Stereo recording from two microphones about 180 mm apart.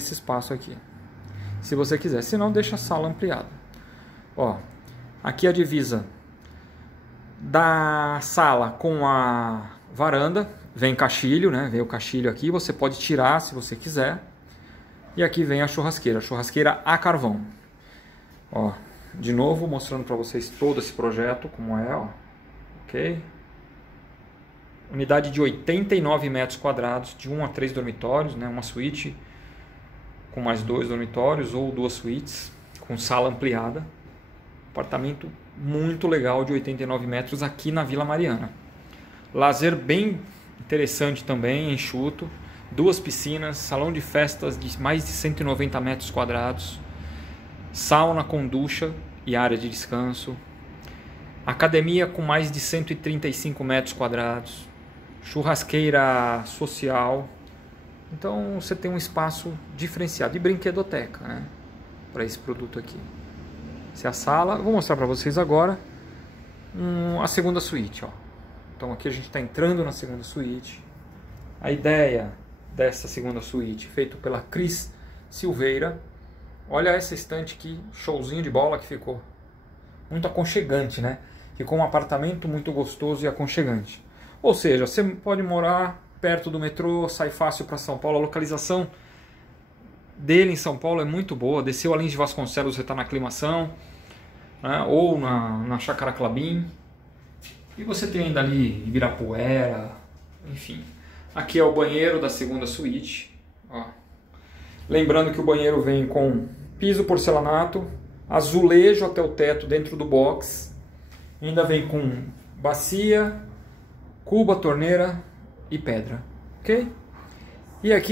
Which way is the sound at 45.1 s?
Centre (ahead or behind).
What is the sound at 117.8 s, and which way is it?
Speech, 10° left (ahead or behind).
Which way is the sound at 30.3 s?
5° right (ahead or behind).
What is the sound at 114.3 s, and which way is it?
Speech, 10° left (ahead or behind).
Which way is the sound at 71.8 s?
15° left (ahead or behind).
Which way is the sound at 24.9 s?
Centre (ahead or behind).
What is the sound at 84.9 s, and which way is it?
Speech, 15° left (ahead or behind).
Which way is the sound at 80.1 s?
20° left (ahead or behind).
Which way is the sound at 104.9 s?
Centre (ahead or behind).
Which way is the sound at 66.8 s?
20° left (ahead or behind).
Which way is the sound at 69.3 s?
20° left (ahead or behind).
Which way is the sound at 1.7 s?
5° left (ahead or behind).